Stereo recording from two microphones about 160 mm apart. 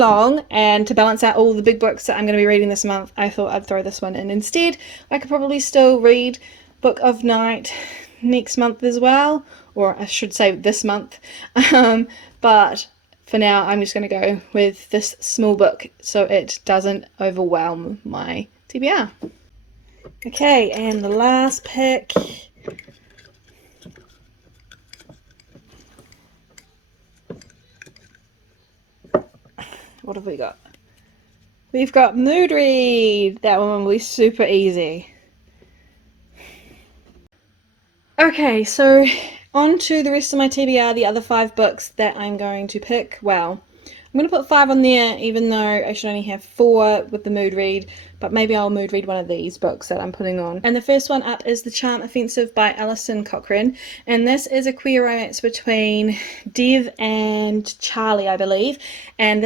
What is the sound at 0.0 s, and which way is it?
Speech, 35° right (ahead or behind).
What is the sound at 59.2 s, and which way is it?
Speech, 55° right (ahead or behind).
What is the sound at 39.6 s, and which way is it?
A woman's voice, 45° right (ahead or behind).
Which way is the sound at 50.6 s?
40° right (ahead or behind).